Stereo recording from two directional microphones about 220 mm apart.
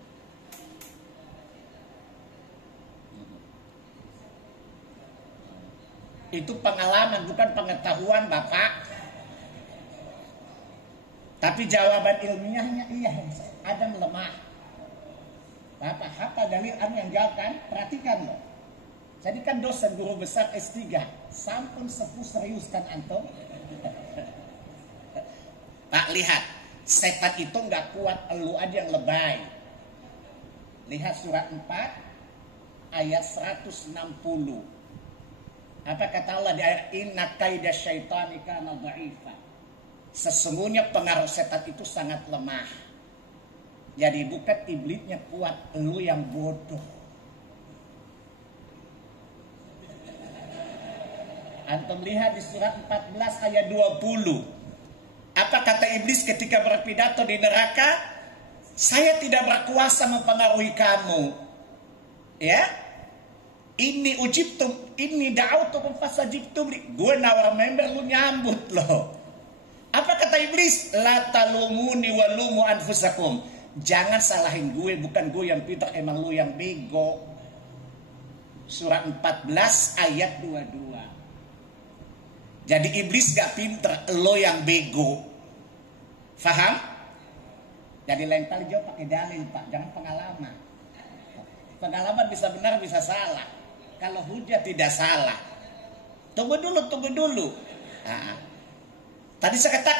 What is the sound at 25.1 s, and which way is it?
Train, 45° right (ahead or behind).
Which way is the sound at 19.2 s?
45° right (ahead or behind).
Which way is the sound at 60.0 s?
45° right (ahead or behind).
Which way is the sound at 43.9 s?
45° right (ahead or behind).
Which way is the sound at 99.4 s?
45° right (ahead or behind).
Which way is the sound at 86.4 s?
45° right (ahead or behind).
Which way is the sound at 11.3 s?
45° right (ahead or behind).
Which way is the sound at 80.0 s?
45° right (ahead or behind).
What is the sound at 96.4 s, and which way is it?
A man's voice, 45° right (ahead or behind).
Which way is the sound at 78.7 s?
45° right (ahead or behind).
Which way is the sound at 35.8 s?
45° right (ahead or behind).